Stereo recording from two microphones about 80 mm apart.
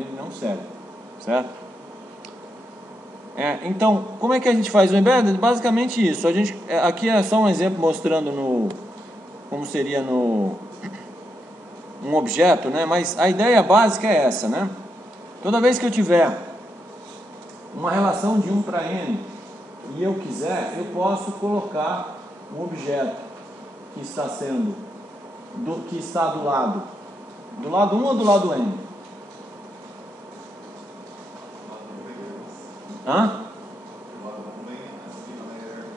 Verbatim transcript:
não serve, certo? É, então, como é que a gente faz o embedded? Basicamente isso. A gente, aqui é só um exemplo mostrando no, como seria no, um objeto, né? Mas a ideia básica é essa, né? Toda vez que eu tiver uma relação de um para n e eu quiser, eu posso colocar um objeto que está sendo do, que está do lado do lado um ou do lado n? Hã?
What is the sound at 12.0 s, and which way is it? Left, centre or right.
Speech, centre.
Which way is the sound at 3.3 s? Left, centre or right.
Centre.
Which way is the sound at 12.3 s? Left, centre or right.
Centre.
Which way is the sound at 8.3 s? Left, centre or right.
Right.